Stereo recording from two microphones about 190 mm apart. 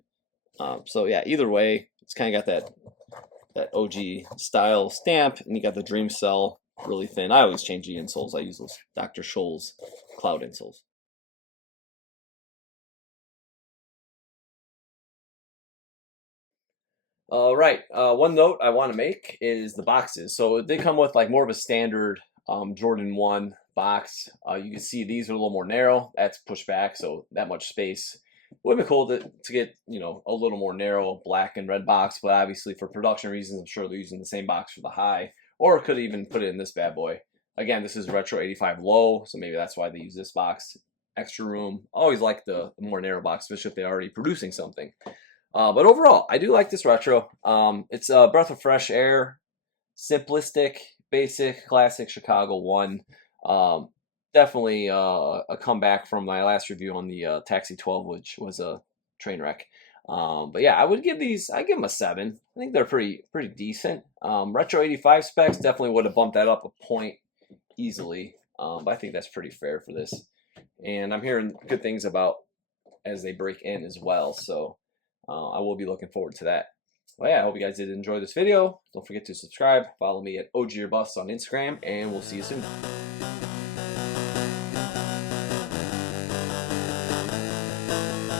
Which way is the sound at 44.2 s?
60° left (ahead or behind).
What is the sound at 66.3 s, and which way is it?
Speech, 55° left (ahead or behind).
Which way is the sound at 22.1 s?
50° left (ahead or behind).